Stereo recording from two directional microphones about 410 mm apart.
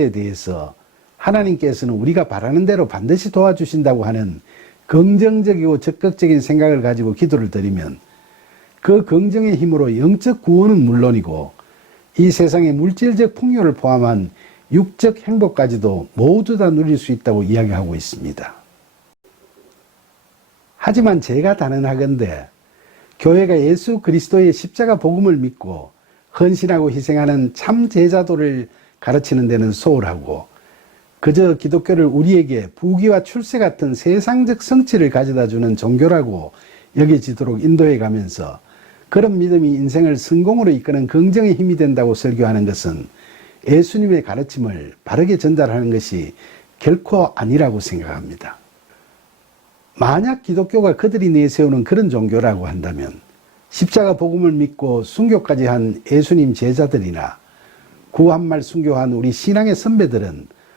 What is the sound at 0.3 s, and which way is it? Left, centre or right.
Speech, centre.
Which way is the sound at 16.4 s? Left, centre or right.
Centre.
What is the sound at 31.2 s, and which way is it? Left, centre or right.
Speech, centre.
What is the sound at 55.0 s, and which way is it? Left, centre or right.
Speech, centre.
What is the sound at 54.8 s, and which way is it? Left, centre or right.
Speech, centre.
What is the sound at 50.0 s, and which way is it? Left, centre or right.
Speech, centre.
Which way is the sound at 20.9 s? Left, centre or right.
Centre.